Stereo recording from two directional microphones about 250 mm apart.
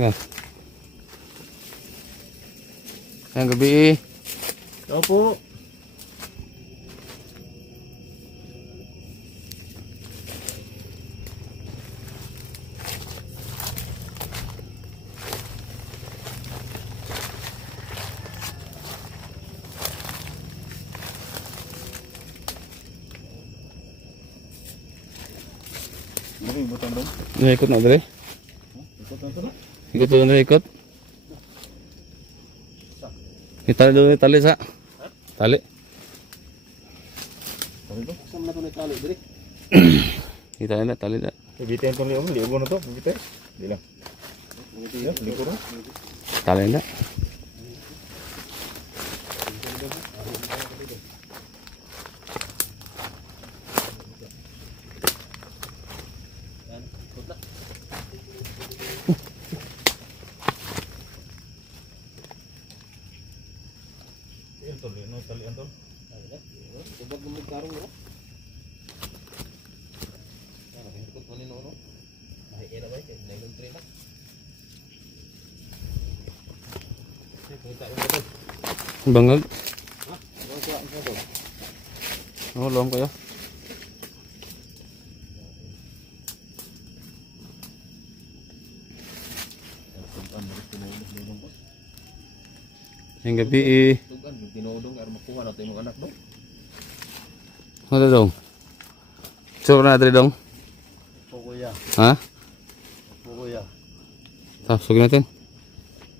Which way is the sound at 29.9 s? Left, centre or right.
Right.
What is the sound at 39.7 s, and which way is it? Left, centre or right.
Throat clearing, right.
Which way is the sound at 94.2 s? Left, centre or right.
Left.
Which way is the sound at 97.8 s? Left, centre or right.
Centre.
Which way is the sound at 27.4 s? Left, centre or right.
Right.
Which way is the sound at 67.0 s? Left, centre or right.
Right.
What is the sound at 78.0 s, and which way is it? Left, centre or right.
Speech, centre.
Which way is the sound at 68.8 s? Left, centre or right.
Centre.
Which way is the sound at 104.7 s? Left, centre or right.
Left.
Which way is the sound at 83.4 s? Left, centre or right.
Right.